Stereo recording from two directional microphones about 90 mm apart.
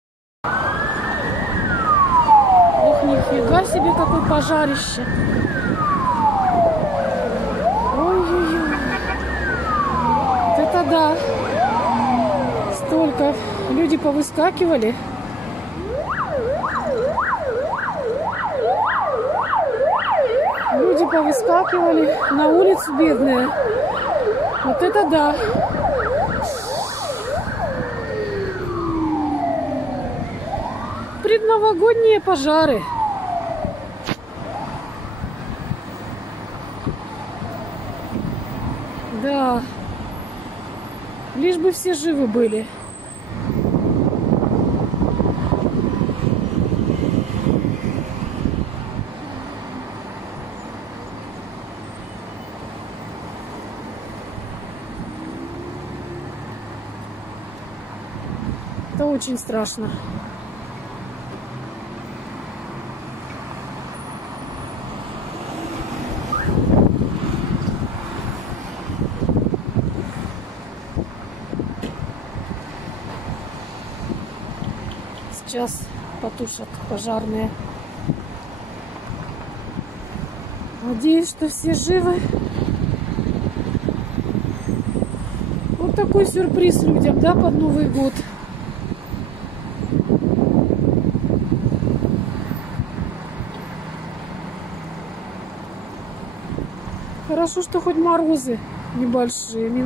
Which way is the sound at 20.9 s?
20° left (ahead or behind).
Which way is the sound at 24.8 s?
15° left (ahead or behind).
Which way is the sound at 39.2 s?
15° left (ahead or behind).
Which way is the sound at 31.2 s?
15° left (ahead or behind).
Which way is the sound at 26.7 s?
35° right (ahead or behind).